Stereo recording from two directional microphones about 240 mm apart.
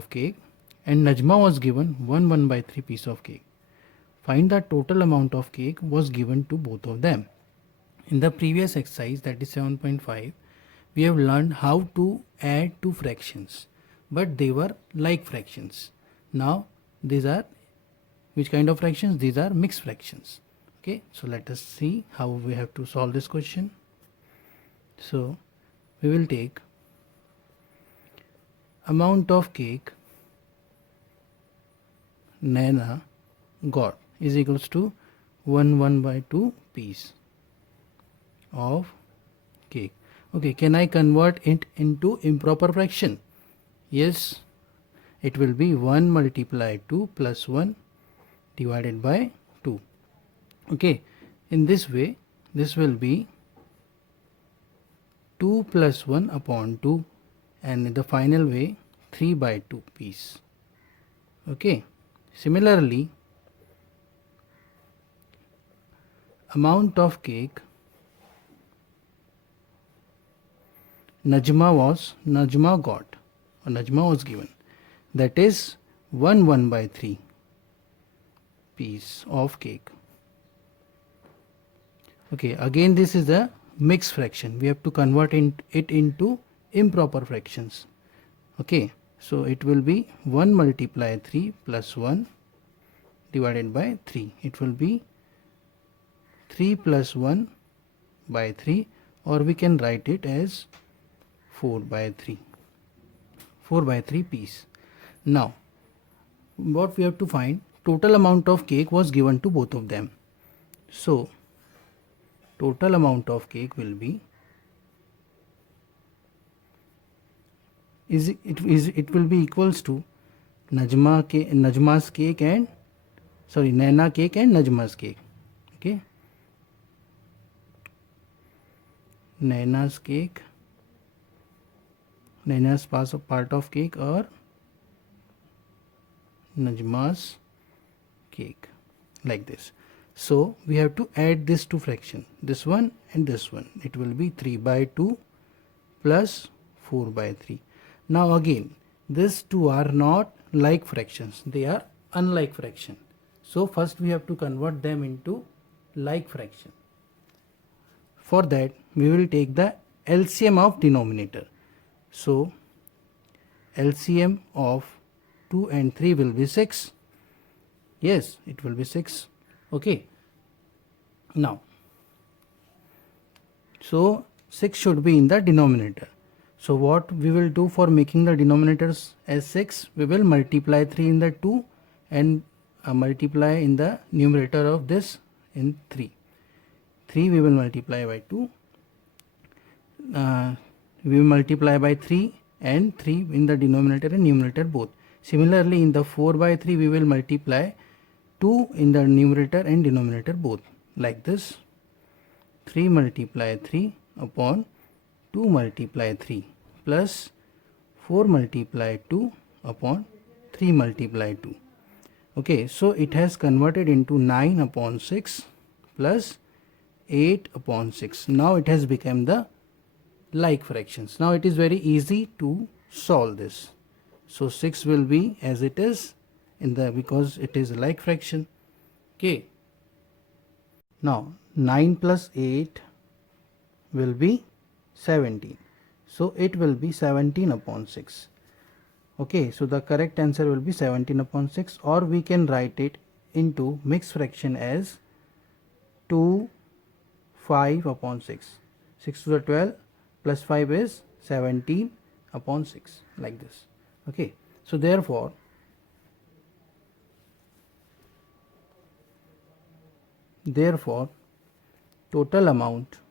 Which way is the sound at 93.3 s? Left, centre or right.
Left.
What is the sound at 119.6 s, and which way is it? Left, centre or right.
Speech, left.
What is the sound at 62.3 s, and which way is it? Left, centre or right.
Speech, left.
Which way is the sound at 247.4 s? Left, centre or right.
Centre.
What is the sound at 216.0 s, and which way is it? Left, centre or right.
Speech, left.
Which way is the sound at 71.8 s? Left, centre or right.
Left.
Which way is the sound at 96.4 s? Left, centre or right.
Left.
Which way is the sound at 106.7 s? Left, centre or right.
Left.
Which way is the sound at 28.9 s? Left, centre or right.
Left.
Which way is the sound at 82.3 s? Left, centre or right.
Left.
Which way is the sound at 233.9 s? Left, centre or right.
Centre.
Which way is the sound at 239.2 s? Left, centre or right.
Centre.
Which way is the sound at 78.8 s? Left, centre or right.
Left.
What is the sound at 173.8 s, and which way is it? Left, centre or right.
Speech, left.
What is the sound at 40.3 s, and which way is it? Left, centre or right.
Speech, left.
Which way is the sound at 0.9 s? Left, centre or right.
Left.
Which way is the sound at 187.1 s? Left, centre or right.
Left.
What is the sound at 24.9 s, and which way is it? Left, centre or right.
Speech, left.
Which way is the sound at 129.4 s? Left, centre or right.
Left.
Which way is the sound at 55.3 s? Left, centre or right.
Left.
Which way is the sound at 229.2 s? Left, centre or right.
Left.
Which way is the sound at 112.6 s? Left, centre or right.
Left.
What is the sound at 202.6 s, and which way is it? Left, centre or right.
Speech, left.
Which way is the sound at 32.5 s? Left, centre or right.
Left.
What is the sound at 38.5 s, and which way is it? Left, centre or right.
Speech, left.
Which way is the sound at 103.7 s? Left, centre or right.
Left.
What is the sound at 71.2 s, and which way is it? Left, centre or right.
Speech, left.